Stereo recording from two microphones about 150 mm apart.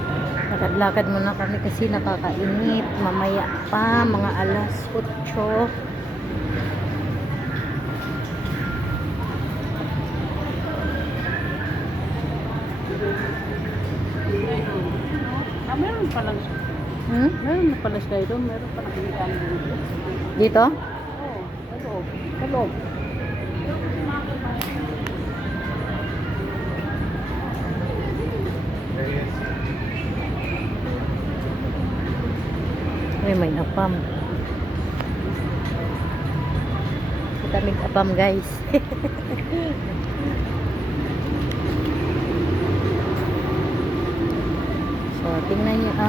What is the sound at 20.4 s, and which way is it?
Speech, 25° left (ahead or behind).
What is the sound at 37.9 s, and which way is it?
Speech, 15° left (ahead or behind).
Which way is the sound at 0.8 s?
10° left (ahead or behind).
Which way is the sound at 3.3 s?
15° left (ahead or behind).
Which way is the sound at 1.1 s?
20° left (ahead or behind).